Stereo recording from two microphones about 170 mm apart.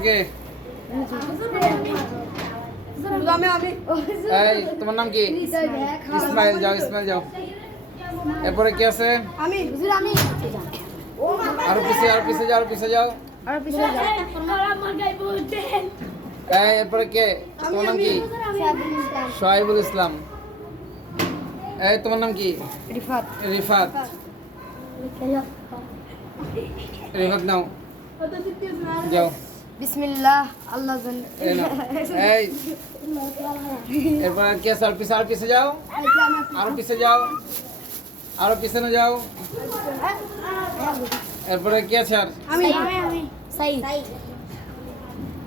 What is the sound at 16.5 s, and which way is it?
Speech, 20° right (ahead or behind).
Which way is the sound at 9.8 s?
20° left (ahead or behind).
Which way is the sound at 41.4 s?
35° right (ahead or behind).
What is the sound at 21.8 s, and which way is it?
Speech, 25° right (ahead or behind).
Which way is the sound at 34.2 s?
35° right (ahead or behind).